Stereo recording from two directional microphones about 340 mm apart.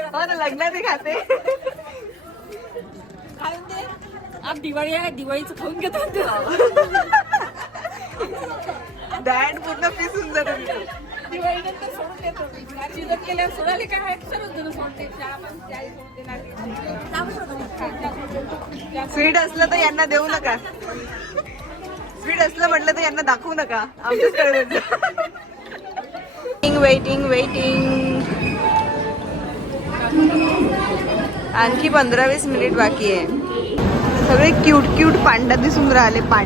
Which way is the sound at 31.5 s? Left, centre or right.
Centre.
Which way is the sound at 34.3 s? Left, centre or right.
Centre.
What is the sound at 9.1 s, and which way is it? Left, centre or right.
Speech, centre.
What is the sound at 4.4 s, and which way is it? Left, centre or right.
Speech, centre.